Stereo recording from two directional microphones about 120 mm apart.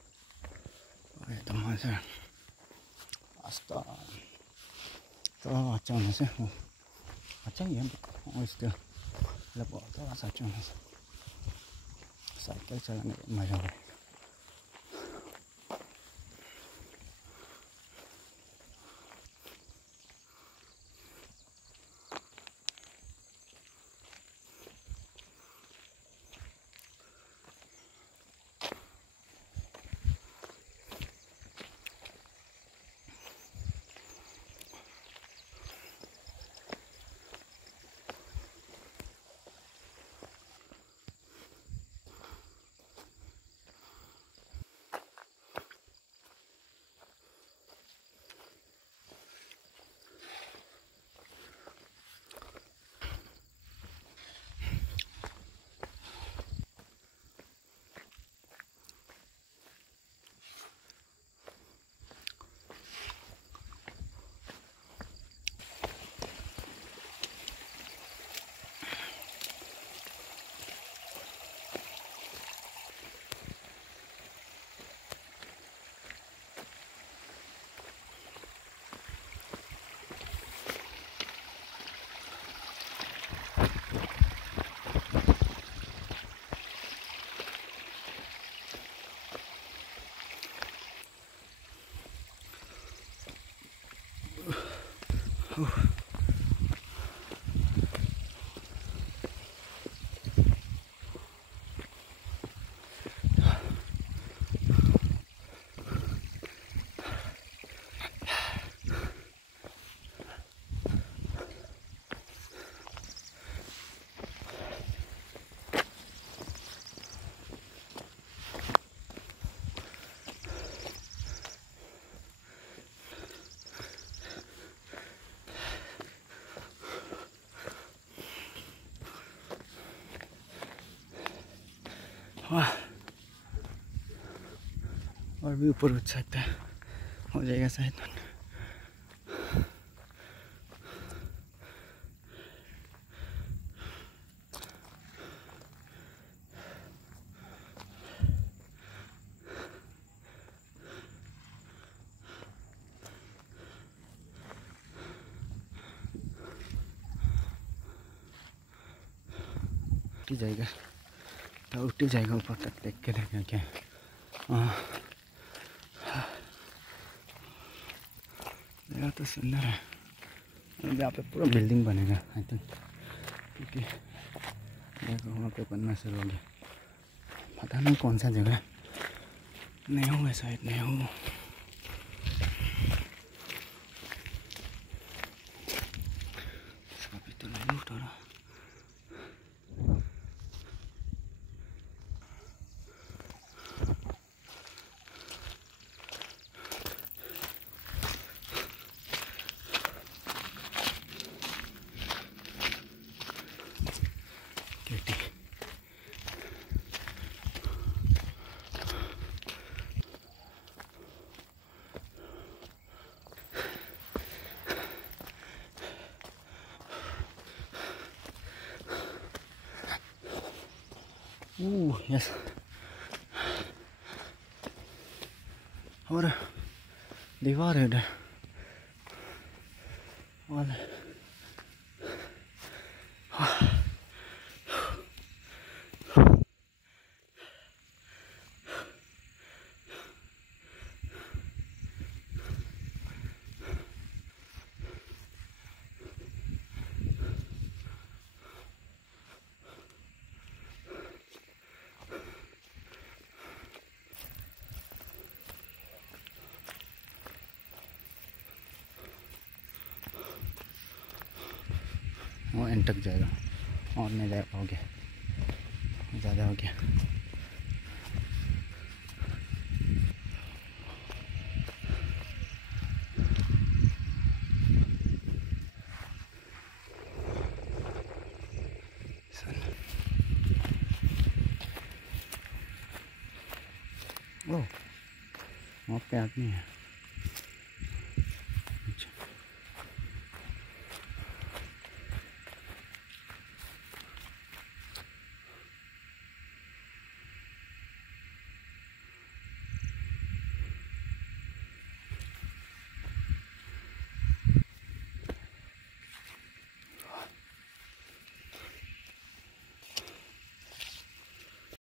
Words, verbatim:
Oke teman saya, astaga, tuh acang nasi, acang ya, oh itu, lepas tuh acang nasi, cycle jalan ni macam ni. Uh. वाह, और भी ऊपर उठ सकता है, हो जाएगा शायद। জায়গা তা উঠে জায়গা উপরটা দেখে দেখে কে जगह तो सुंदर है। यहाँ पे पूरा बिल्डिंग बनेगा आई थिंक, क्योंकि देखो वहाँ पे बनना शुरू हो गया। पता नहीं कौन सा जगह है, नहीं हूँ शायद नहीं हूँ। अभी तो नहीं उठ रहा। Ooh, yes. और दीवार है इधर और वो एंटक जाएगा और नहीं जाएगा, हो गया ज़्यादा हो गया। ओ वहाँ पे आदमी है।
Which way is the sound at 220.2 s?
45° left (ahead or behind).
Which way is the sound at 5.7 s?
20° left (ahead or behind).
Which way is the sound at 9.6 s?
20° left (ahead or behind).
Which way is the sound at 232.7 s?
25° left (ahead or behind).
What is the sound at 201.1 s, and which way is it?
Walk, 5° right (ahead or behind).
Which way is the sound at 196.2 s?
15° left (ahead or behind).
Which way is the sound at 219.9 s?
35° left (ahead or behind).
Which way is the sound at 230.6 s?
40° left (ahead or behind).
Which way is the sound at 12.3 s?
35° left (ahead or behind).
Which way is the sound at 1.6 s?
5° left (ahead or behind).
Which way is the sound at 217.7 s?
Centre (ahead or behind).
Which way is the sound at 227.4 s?
40° left (ahead or behind).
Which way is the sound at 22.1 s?
15° left (ahead or behind).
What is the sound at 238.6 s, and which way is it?
Insect, centre (ahead or behind).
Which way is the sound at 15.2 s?
5° right (ahead or behind).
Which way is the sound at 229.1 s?
15° left (ahead or behind).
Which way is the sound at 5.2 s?
25° left (ahead or behind).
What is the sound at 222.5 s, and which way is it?
Gasp, 5° right (ahead or behind).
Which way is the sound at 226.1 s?
20° left (ahead or behind).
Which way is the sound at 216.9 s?
5° left (ahead or behind).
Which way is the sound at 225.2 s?
15° right (ahead or behind).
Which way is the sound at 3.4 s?
40° left (ahead or behind).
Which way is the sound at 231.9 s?
30° left (ahead or behind).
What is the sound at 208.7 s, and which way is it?
Walk, centre (ahead or behind).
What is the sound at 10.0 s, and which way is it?
Speech, 35° left (ahead or behind).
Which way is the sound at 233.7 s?
10° left (ahead or behind).